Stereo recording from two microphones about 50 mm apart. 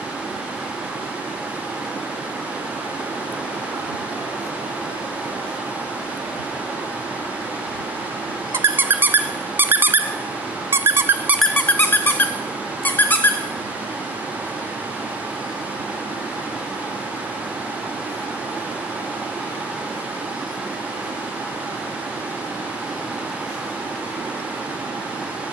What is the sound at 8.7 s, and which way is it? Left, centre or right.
Squeak, right.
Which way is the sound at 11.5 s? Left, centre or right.
Left.